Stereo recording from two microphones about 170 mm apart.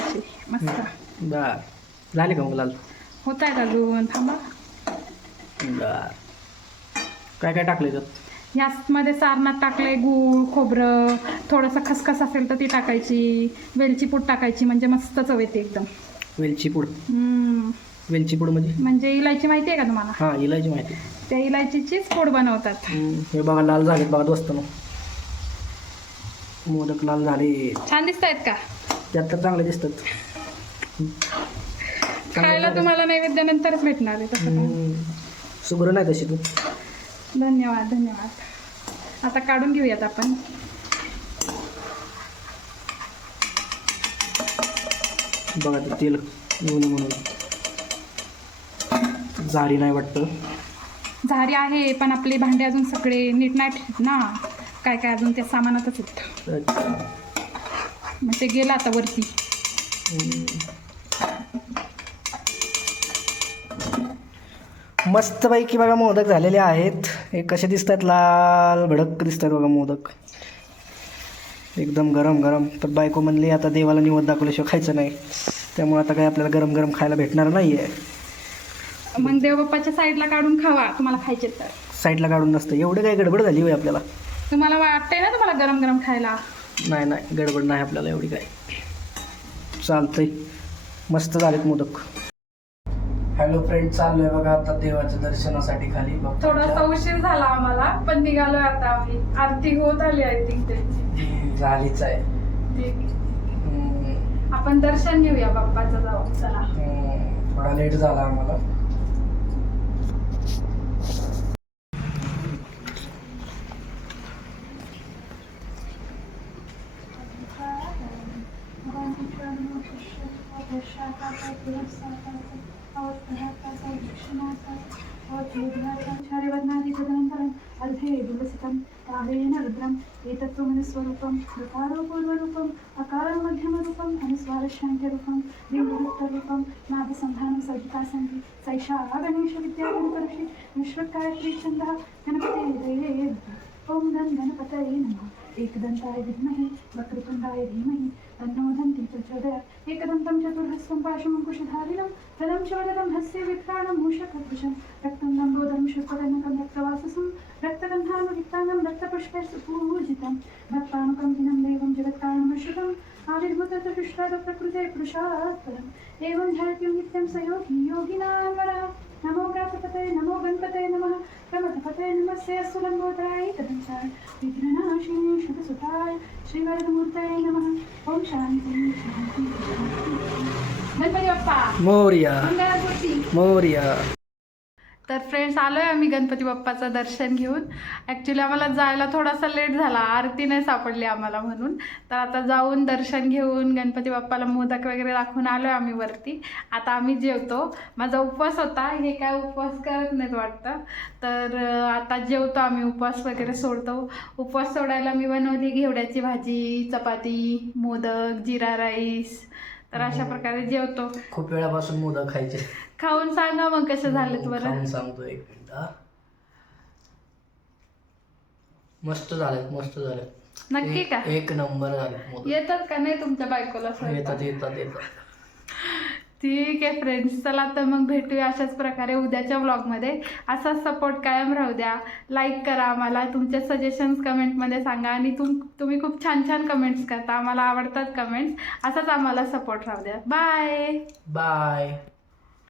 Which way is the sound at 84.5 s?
70° right (ahead or behind).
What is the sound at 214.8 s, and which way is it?
Speech, 25° right (ahead or behind).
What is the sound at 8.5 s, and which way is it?
Speech, 90° right.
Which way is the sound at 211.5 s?
20° right (ahead or behind).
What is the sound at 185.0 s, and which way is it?
A woman's voice, centre (ahead or behind).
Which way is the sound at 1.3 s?
15° left (ahead or behind).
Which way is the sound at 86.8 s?
5° left (ahead or behind).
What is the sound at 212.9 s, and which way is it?
A woman's voice, 10° left (ahead or behind).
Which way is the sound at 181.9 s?
5° left (ahead or behind).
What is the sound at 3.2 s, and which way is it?
Speech, 75° right (ahead or behind).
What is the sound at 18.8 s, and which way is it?
Speech, 90° right.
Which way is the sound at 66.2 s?
5° left (ahead or behind).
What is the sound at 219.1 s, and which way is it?
Speech, 25° right (ahead or behind).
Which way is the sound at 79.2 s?
45° right (ahead or behind).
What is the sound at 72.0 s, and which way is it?
A man's voice, 5° left (ahead or behind).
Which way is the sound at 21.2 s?
80° right.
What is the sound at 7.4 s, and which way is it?
Speech, 5° left (ahead or behind).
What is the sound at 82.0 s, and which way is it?
Speech, centre (ahead or behind).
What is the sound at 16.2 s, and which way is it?
Speech, 10° left (ahead or behind).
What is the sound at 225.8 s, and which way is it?
A woman's voice, 10° left (ahead or behind).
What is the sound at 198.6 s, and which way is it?
A woman's voice, 5° left (ahead or behind).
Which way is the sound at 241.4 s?
20° right (ahead or behind).